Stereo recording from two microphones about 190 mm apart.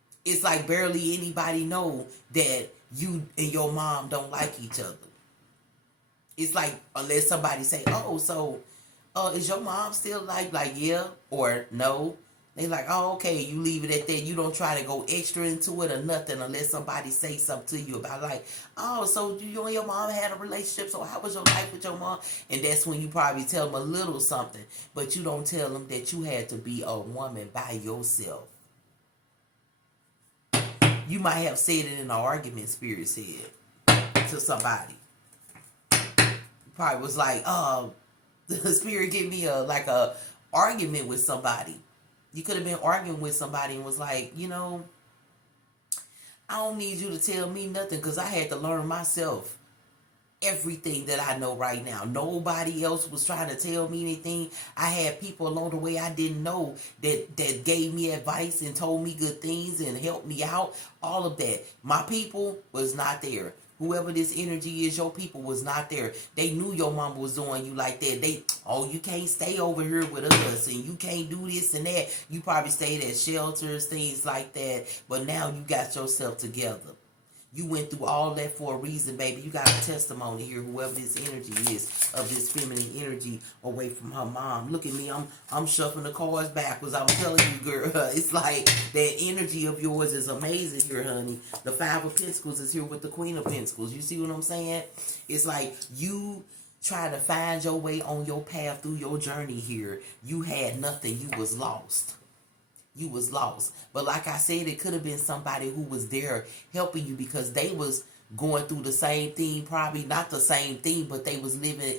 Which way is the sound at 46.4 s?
20° left (ahead or behind).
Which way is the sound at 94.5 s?
20° left (ahead or behind).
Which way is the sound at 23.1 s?
20° left (ahead or behind).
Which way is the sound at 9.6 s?
20° left (ahead or behind).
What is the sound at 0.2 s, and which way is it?
Speech, 20° left (ahead or behind).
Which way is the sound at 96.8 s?
20° left (ahead or behind).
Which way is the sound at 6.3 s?
20° left (ahead or behind).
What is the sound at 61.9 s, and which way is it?
Speech, 20° left (ahead or behind).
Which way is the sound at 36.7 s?
15° left (ahead or behind).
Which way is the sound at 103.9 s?
15° left (ahead or behind).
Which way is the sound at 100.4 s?
15° left (ahead or behind).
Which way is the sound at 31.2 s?
15° left (ahead or behind).